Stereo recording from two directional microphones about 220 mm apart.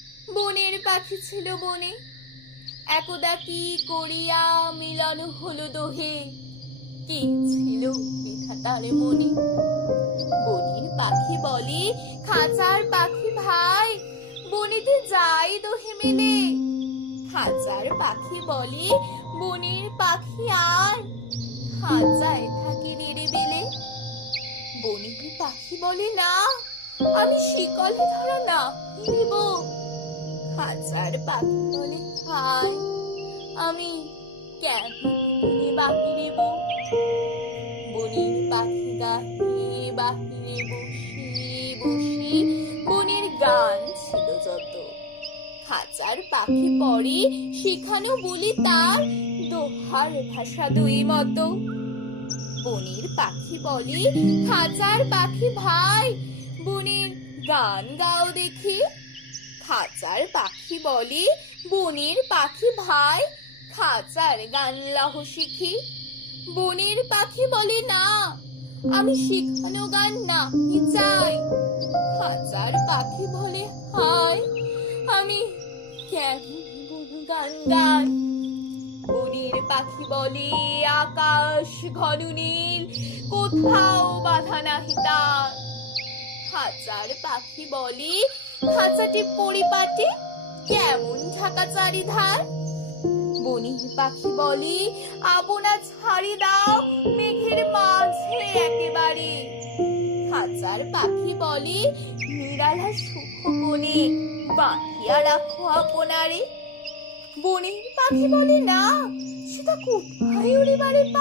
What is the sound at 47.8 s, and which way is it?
A woman's voice, 25° left (ahead or behind).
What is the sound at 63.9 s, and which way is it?
A woman's voice, 25° left (ahead or behind).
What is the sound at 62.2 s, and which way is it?
A woman's voice, 25° left (ahead or behind).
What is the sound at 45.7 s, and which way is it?
A woman's voice, 30° left (ahead or behind).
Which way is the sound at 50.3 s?
30° left (ahead or behind).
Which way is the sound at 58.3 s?
10° right (ahead or behind).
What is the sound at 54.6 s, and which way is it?
A woman's voice, 25° left (ahead or behind).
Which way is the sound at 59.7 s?
30° left (ahead or behind).